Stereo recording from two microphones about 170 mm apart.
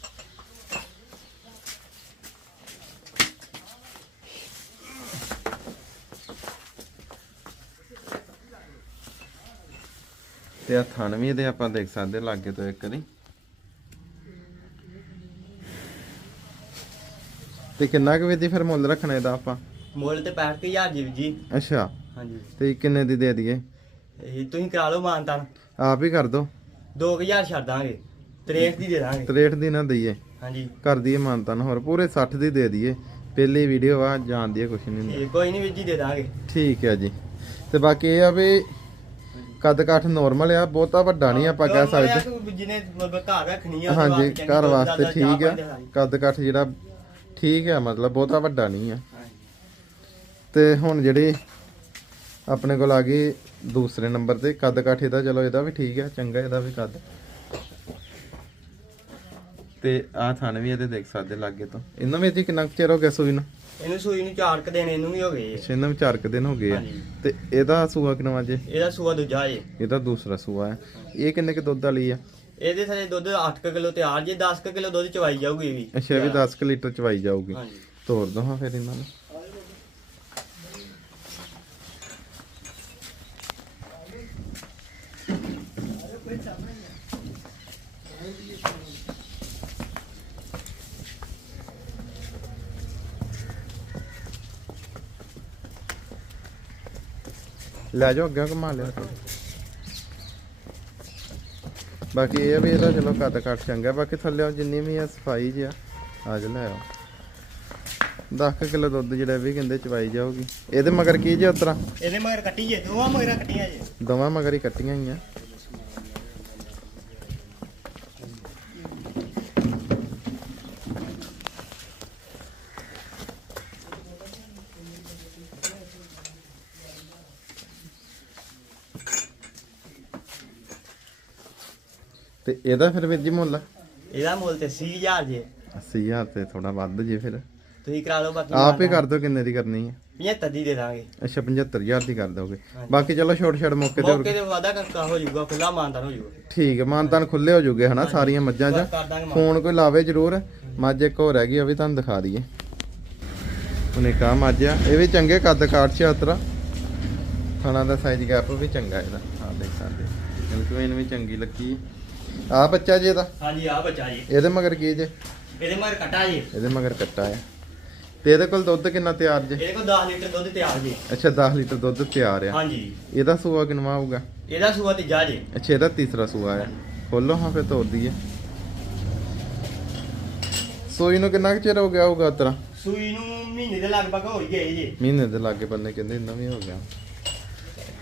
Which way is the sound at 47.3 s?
25° right (ahead or behind).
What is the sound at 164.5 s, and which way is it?
Speech, 20° right (ahead or behind).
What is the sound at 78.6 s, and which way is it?
Speech, 25° right (ahead or behind).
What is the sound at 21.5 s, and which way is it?
Speech, 20° right (ahead or behind).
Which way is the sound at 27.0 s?
Centre (ahead or behind).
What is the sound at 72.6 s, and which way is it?
Speech, 5° right (ahead or behind).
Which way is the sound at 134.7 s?
25° right (ahead or behind).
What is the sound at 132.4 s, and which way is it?
Speech, 25° right (ahead or behind).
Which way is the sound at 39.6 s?
25° right (ahead or behind).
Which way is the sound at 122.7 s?
Centre (ahead or behind).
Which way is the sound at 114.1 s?
20° right (ahead or behind).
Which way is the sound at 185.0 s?
30° right (ahead or behind).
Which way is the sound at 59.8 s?
10° right (ahead or behind).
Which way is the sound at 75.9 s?
15° right (ahead or behind).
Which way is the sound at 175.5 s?
25° right (ahead or behind).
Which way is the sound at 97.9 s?
15° right (ahead or behind).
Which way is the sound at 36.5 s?
20° right (ahead or behind).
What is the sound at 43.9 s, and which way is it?
A man's voice, 25° right (ahead or behind).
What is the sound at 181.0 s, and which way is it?
Speech, 20° right (ahead or behind).